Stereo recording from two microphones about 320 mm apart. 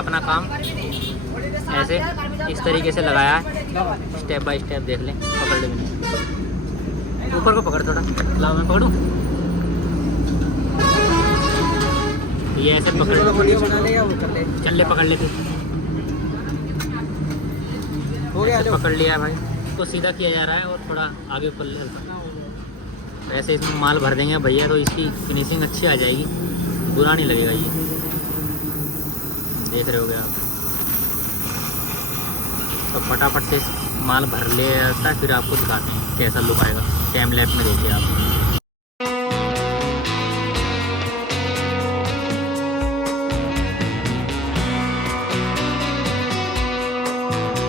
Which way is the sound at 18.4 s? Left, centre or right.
Centre.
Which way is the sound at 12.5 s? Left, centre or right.
Centre.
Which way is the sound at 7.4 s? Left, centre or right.
Centre.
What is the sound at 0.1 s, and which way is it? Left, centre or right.
Speech, centre.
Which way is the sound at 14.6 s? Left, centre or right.
Centre.